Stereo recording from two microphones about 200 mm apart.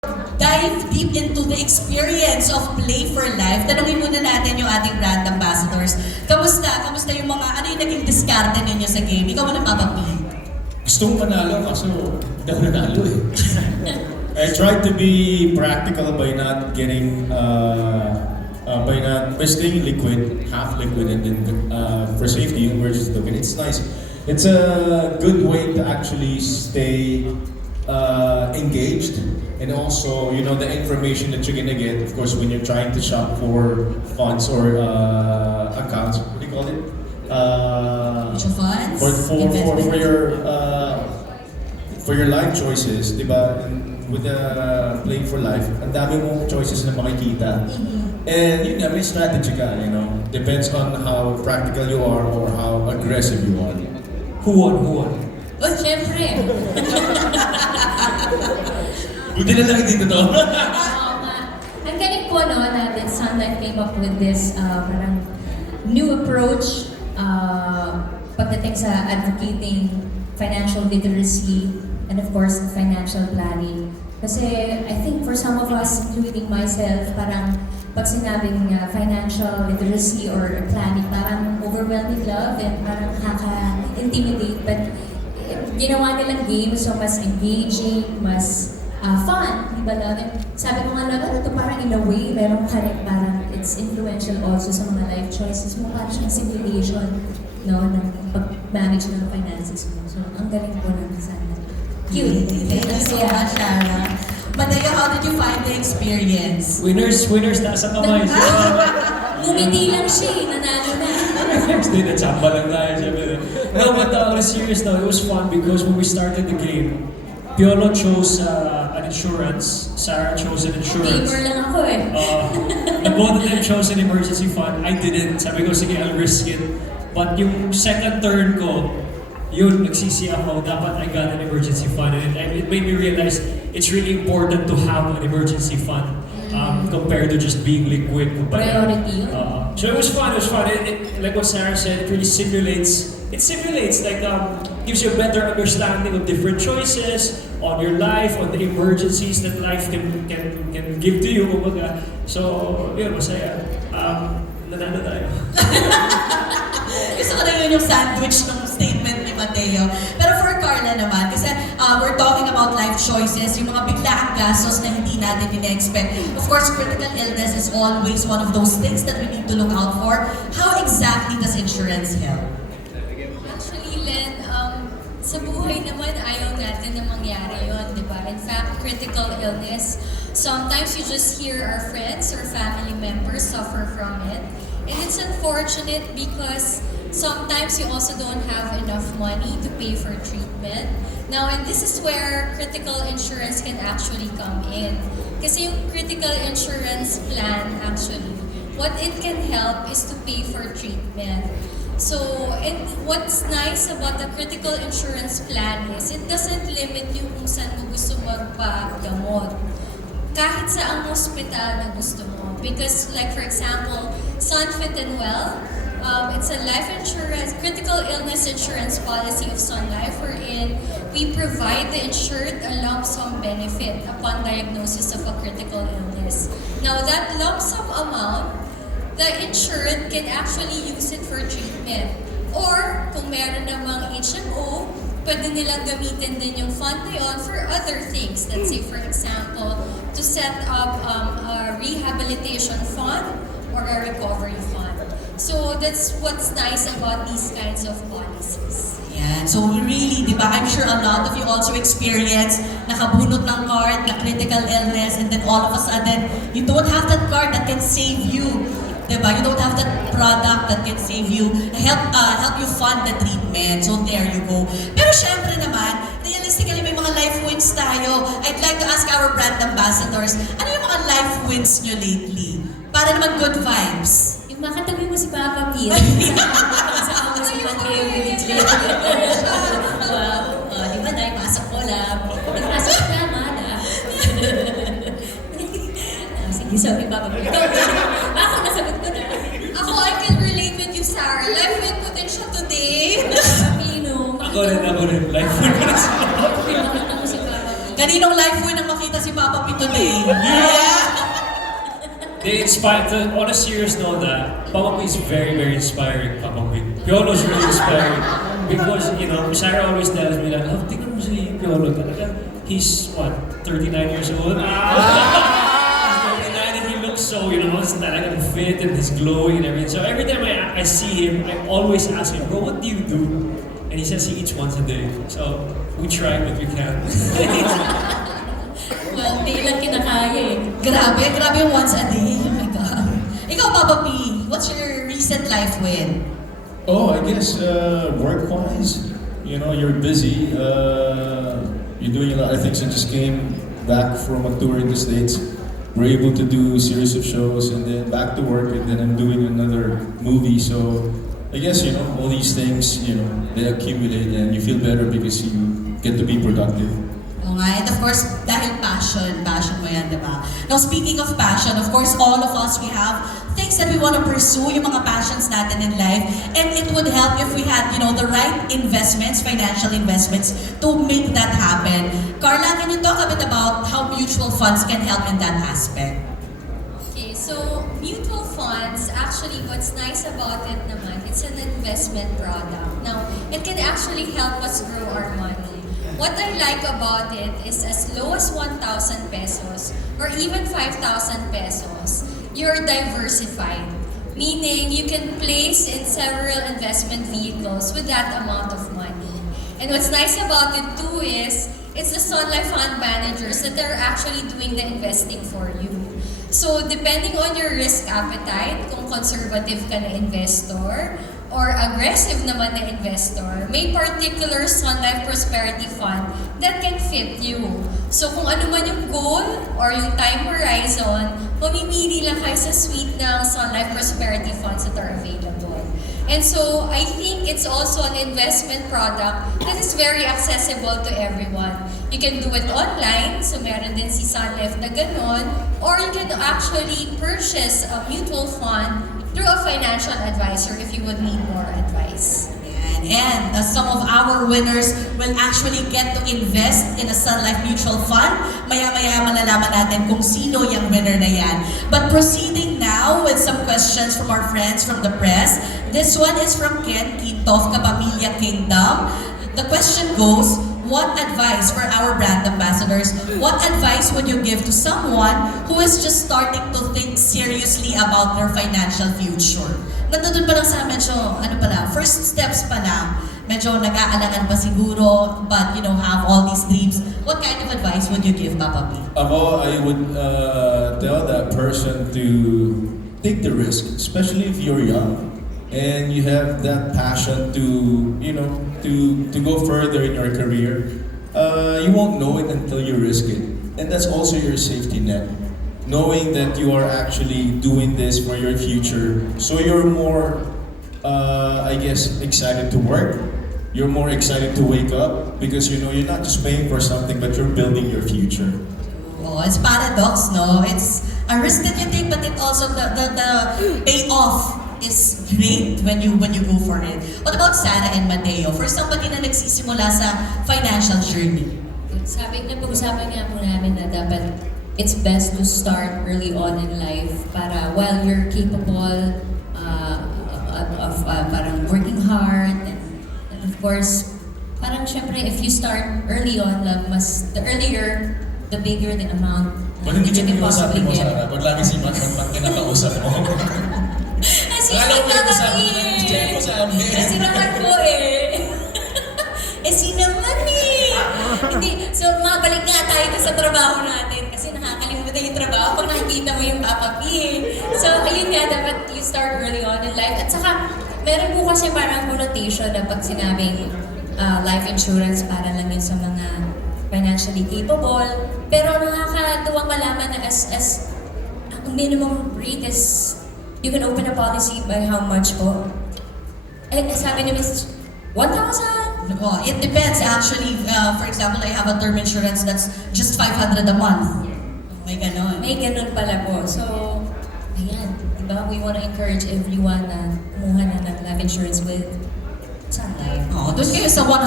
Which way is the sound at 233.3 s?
25° left (ahead or behind).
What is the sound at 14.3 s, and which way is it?
A woman's voice, 30° left (ahead or behind).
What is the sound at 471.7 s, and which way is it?
A man's voice, 30° left (ahead or behind).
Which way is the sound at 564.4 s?
30° left (ahead or behind).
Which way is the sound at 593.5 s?
30° left (ahead or behind).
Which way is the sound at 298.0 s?
25° left (ahead or behind).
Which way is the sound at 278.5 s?
30° left (ahead or behind).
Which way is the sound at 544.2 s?
30° left (ahead or behind).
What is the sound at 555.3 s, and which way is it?
A woman's voice, 30° left (ahead or behind).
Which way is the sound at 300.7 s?
25° left (ahead or behind).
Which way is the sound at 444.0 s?
30° left (ahead or behind).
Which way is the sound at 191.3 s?
30° left (ahead or behind).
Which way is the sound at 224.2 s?
30° left (ahead or behind).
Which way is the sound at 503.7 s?
30° left (ahead or behind).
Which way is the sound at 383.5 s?
30° left (ahead or behind).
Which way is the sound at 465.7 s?
25° left (ahead or behind).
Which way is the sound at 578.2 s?
30° left (ahead or behind).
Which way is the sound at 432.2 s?
30° left (ahead or behind).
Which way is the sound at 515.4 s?
30° left (ahead or behind).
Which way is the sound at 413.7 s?
30° left (ahead or behind).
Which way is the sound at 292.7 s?
30° left (ahead or behind).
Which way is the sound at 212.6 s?
30° left (ahead or behind).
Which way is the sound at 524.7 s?
30° left (ahead or behind).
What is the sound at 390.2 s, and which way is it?
A woman's voice, 30° left (ahead or behind).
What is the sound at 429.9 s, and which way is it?
A woman's voice, 30° left (ahead or behind).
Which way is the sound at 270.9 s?
30° left (ahead or behind).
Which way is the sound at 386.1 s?
25° left (ahead or behind).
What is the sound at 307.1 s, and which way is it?
A man's voice, 25° left (ahead or behind).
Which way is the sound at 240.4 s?
30° left (ahead or behind).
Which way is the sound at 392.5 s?
30° left (ahead or behind).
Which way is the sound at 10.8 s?
30° left (ahead or behind).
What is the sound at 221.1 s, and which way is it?
A woman's voice, 30° left (ahead or behind).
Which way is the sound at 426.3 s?
30° left (ahead or behind).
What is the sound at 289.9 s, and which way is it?
Music, 30° left (ahead or behind).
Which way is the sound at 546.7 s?
30° left (ahead or behind).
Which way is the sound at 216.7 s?
30° left (ahead or behind).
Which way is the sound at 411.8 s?
30° left (ahead or behind).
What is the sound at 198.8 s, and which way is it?
A woman's voice, 30° left (ahead or behind).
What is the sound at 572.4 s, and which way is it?
A woman's voice, 30° left (ahead or behind).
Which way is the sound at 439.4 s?
25° left (ahead or behind).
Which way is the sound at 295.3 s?
30° left (ahead or behind).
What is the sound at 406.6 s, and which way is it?
A woman's voice, 30° left (ahead or behind).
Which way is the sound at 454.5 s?
30° left (ahead or behind).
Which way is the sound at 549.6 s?
30° left (ahead or behind).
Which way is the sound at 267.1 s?
30° left (ahead or behind).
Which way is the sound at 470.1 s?
30° left (ahead or behind).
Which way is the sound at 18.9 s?
30° left (ahead or behind).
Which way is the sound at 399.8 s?
30° left (ahead or behind).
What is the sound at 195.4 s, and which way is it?
A woman's voice, 30° left (ahead or behind).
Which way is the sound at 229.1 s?
25° left (ahead or behind).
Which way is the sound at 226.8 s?
30° left (ahead or behind).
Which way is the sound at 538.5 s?
30° left (ahead or behind).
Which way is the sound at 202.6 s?
30° left (ahead or behind).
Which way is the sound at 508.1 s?
25° left (ahead or behind).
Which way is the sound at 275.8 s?
30° left (ahead or behind).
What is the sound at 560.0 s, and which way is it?
A woman's voice, 30° left (ahead or behind).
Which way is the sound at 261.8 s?
30° left (ahead or behind).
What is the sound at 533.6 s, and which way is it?
A woman's voice, 30° left (ahead or behind).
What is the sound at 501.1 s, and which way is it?
A woman's voice, 30° left (ahead or behind).